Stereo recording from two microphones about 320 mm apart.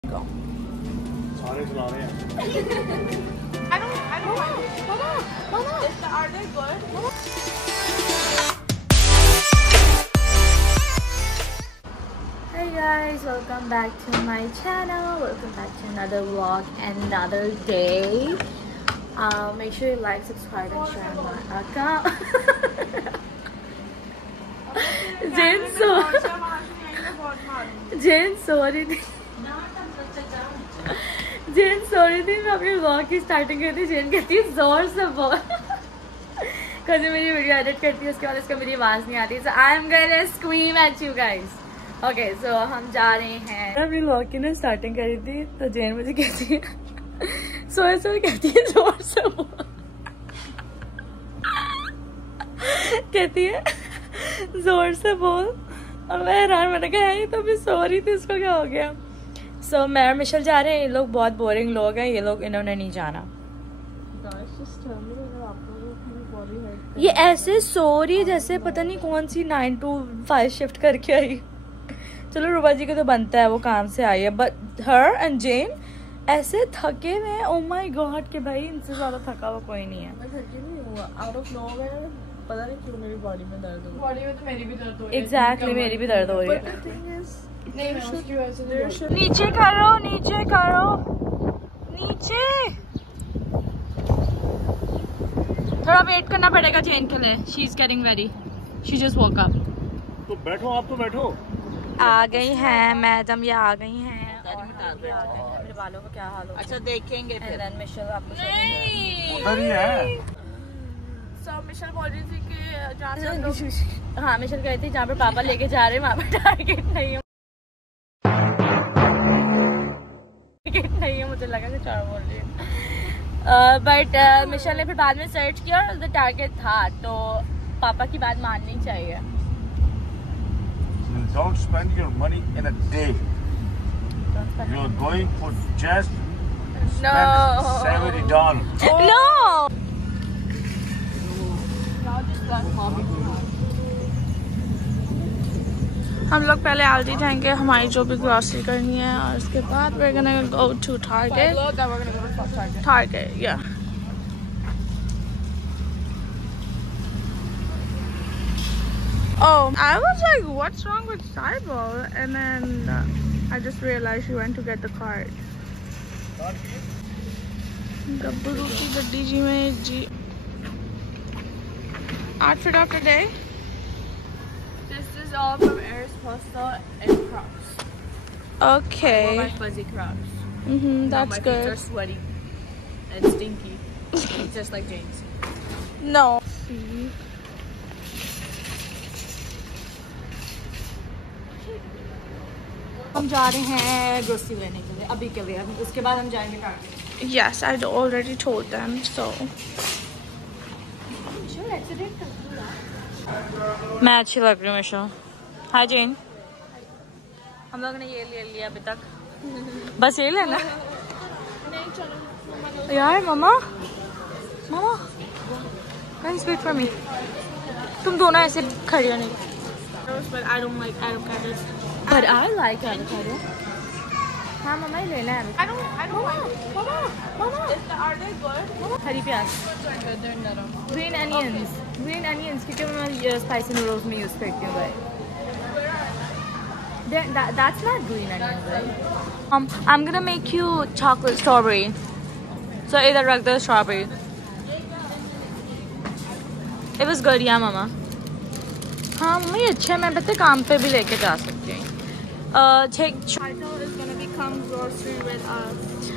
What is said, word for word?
Go. सारे चला रहे हैं. I don't, I don't like it. Mama, Mama. Is the, are they good? Mama. Hi guys, welcome back to my channel. Welcome back to another vlog, another day. Uh, make sure you like, subscribe, and share my account. Jane so Jane sorry थी Jane sorry थी मैं अपने vlog की starting करती Jane कहती है जोर से बोल कभी मेरी वीडियो एडिट करती है उसके बाद इसको मेरी आवाज़ नहीं आती. So I'm gonna scream at you guys. Okay, so हम जा रहे हैं. अपनी vlog की ना starting करी थी तो Jane मुझे कहती है सोए सोए कहती है जोर से बोल कहती है जोर से बोल और मैं हैरान मैंने कहा है तो भी सो रही थी इसको क्या हो गया. सो so, मैं और मिशेल जा रहे हैं. ये लोग बहुत बोरिंग लोग हैं ये लोग इन्होंने नहीं जाना. ये ऐसे सो रही जैसे पता नहीं कौन सी नाइन टू फाइव शिफ्ट करके आई. चलो रूबा जी को तो बनता है वो काम से आई है बट हर एंड जेन ऐसे थके हुए हैं. ओ माय गॉड कि भाई इनसे ज्यादा थका हुआ कोई नहीं है. आउट ऑफ नोवेयर पता नहीं क्यों मेरी बॉडी में दर्द हो रही है. बॉडी में तो मेरी भी दर्द हो रही है. एग्जैक्टली मेरी भी दर्द हो रही है. नीचे करो नीचे करो नीचे. थोड़ा वेट करना पड़ेगा चेन के लिए. She is getting ready. She just woke up. तो बैठो आप तो बैठो. आ गई हैं मैडम ये आ गई हैं. मेरे बालों का क्या हाल हो. अच्छा देखेंगे फिर. मिशेल आपको उधर ही है. So, मिशेल बोल रही थी कि जहाँ पे हम लोग हाँ मिशेल कह रही थी जहाँ पर पापा लेके जा रहे हैं वहाँ पर टारगेट नहीं है. टारगेट नहीं है मुझे लगा कि चार बोल रही है बट uh, uh, मिशेल ने फिर बाद में सर्च किया और उधर टारगेट था तो पापा की बात माननी चाहिए. Don't spend your money in a day. You're going for just no seventy dollars. No. हम लोग पहले आल्डी जाएंगे हमारी जो भी ग्रोसरी करनी है और उसके बाद we're gonna go to Target. Target, yeah. Oh, I was like, what's wrong with Cybele? And then uh, I just realized she went to get the card. गब्बरू की गड्डी जी में जी. Outfit of the day. This is all from Aeropostale and Crocs. Okay. I wore my fuzzy Crocs. Mhm, that's my good. My feet are sweaty and stinky, just like Jane's. No. See. हम जा रहे हैं grocery लेने के लिए अभी के लिए. उसके बाद हम जाएंगे target. Yes, I already told them so. मैं अच्छी लग रही हूँ मिशेल. हाय जेन. हम लोग ने ये ले लिया अभी तक. बस ये लेना. नहीं चलो यार. मम्मा मम्मा गाइस वेट फॉर मी. तुम दोनों ऐसे खड़ी हो नहीं. But I don't like avocado. But I like avocado. हाँ मम्मा ये लेना है. I don't I don't like it. Mama Mama are they good? हरी प्याज. Green onions. Green onions क्योंकि मैं spicy noodles में यूज़ करती हूँ भाई. That that's not green onions right? Um, I'm gonna make you chocolate strawberry. So इधर रख दो strawberry. It was good yeah mama. हाँ मम्मा ये अच्छा है. मैं पता काम पे भी लेके जा सकती हूँ. Uh, take Charto is gonna become grocery with us.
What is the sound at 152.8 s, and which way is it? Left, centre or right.
Speech, centre.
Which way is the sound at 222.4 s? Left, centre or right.
Centre.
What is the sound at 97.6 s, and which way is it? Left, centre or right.
A woman's voice, left.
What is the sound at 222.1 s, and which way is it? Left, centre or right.
A woman's voice, left.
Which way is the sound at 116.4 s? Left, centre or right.
Centre.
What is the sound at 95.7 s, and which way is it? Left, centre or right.
Speech, centre.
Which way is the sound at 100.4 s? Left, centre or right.
Centre.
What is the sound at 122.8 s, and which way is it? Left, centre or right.
Speech, centre.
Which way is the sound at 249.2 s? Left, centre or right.
Centre.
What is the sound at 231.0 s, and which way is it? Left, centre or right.
Speech, centre.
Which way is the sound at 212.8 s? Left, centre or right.
Centre.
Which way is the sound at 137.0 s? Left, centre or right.
Centre.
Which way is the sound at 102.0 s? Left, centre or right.
Left.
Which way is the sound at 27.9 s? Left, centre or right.
Centre.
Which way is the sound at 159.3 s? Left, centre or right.
Centre.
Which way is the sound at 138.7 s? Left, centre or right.
Left.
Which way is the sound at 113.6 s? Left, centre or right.
Centre.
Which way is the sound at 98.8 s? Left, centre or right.
Left.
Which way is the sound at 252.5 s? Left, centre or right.
Centre.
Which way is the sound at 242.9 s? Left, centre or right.
Centre.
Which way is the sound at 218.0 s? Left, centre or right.
Centre.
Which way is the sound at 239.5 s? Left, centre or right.
Centre.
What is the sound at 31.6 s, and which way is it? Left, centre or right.
A woman's voice, centre.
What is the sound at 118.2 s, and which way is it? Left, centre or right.
Music, centre.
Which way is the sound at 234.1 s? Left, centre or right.
Centre.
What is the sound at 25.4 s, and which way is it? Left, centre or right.
A woman's voice, centre.